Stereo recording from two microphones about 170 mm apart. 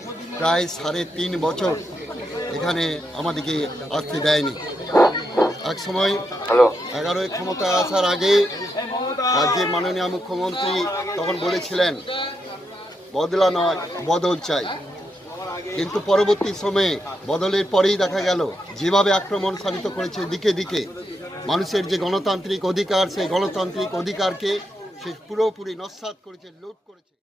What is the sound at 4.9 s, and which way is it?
Bow-wow, 25° left (ahead or behind).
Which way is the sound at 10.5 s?
30° left (ahead or behind).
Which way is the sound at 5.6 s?
Centre (ahead or behind).